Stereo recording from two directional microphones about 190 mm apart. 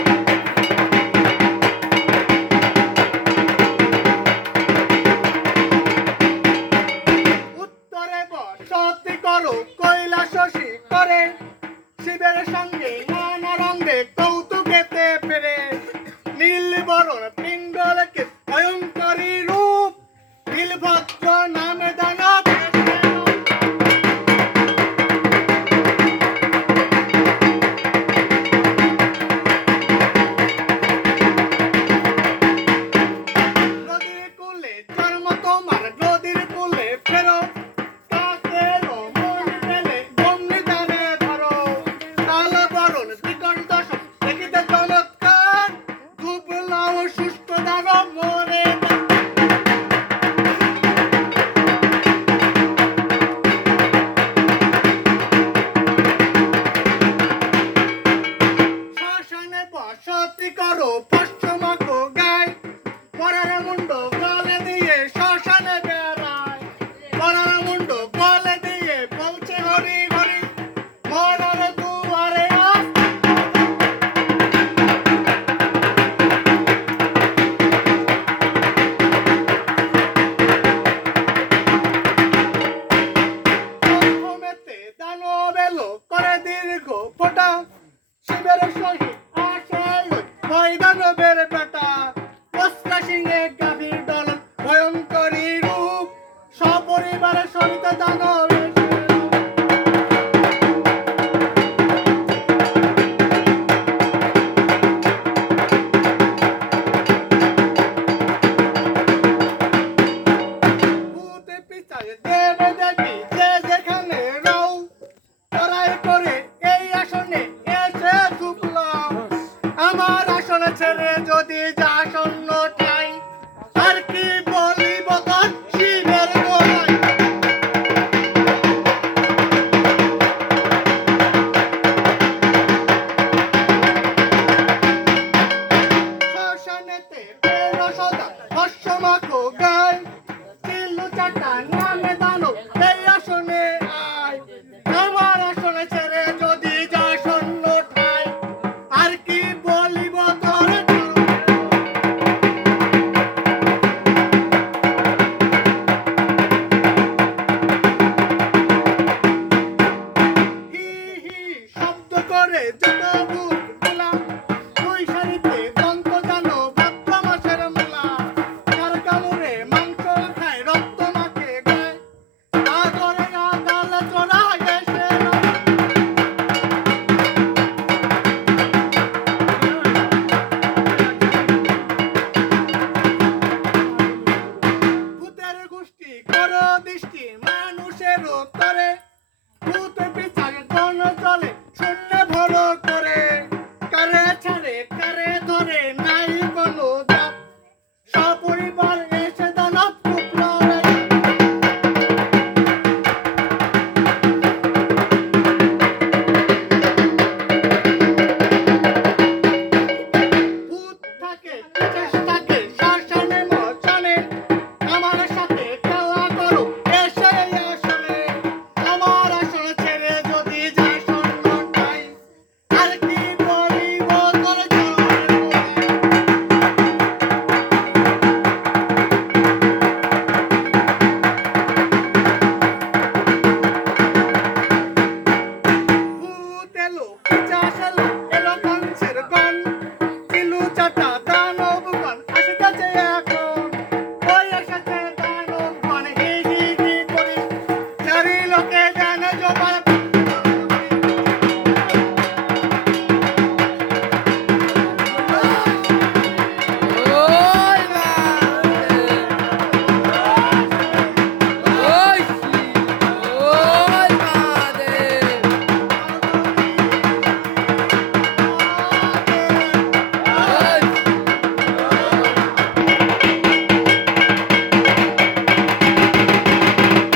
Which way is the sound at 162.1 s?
45° right (ahead or behind).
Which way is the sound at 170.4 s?
55° right (ahead or behind).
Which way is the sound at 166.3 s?
60° right (ahead or behind).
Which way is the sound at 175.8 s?
40° right (ahead or behind).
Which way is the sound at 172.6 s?
50° right (ahead or behind).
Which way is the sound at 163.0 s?
45° right (ahead or behind).